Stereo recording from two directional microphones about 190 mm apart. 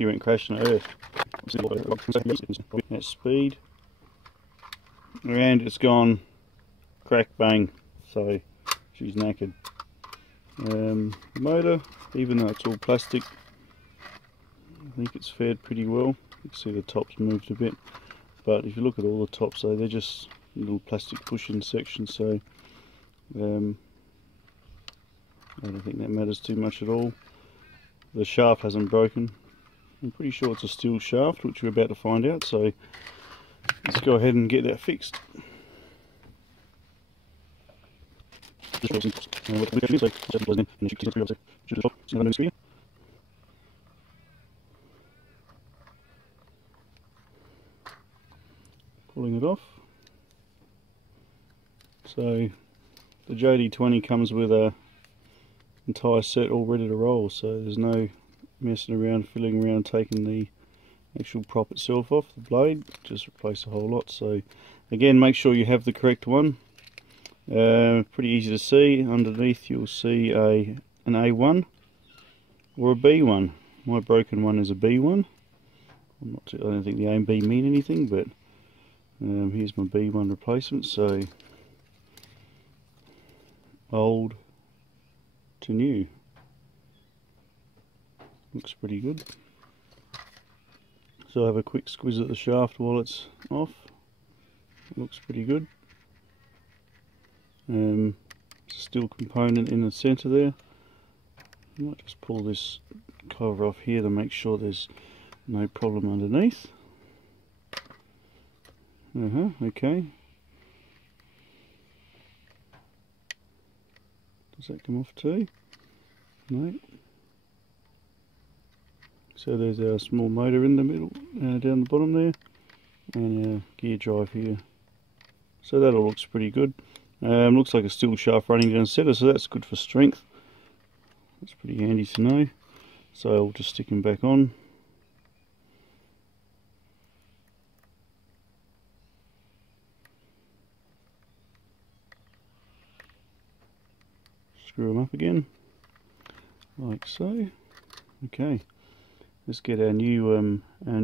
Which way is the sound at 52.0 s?
40° right (ahead or behind).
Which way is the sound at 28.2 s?
35° left (ahead or behind).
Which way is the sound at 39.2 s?
35° left (ahead or behind).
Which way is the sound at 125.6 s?
35° right (ahead or behind).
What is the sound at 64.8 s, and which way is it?
Speech, 40° right (ahead or behind).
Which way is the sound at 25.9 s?
40° left (ahead or behind).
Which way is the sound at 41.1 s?
35° left (ahead or behind).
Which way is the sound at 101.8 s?
35° right (ahead or behind).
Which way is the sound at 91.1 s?
30° right (ahead or behind).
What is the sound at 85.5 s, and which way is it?
Speech, 35° right (ahead or behind).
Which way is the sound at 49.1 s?
35° right (ahead or behind).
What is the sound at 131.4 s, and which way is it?
Speech, 40° right (ahead or behind).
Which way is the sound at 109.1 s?
35° right (ahead or behind).